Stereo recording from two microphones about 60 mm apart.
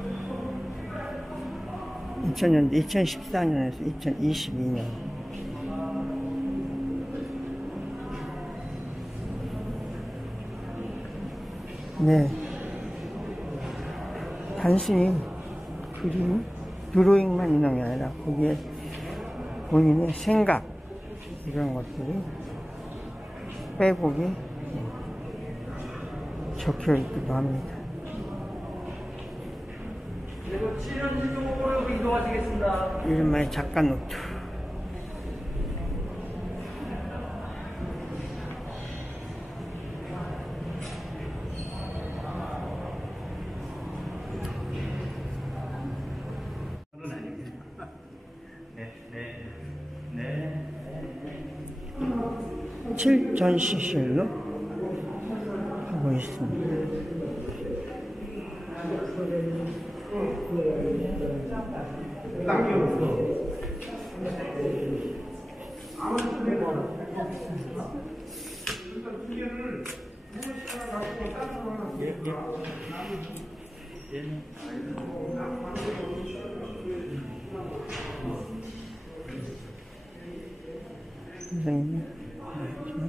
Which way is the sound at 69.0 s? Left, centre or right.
Centre.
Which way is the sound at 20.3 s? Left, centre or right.
Centre.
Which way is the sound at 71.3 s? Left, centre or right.
Centre.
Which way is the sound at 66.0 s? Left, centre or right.
Centre.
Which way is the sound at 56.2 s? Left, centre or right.
Centre.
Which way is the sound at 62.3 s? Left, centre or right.
Centre.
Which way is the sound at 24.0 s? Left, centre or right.
Centre.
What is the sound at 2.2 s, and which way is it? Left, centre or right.
Speech, centre.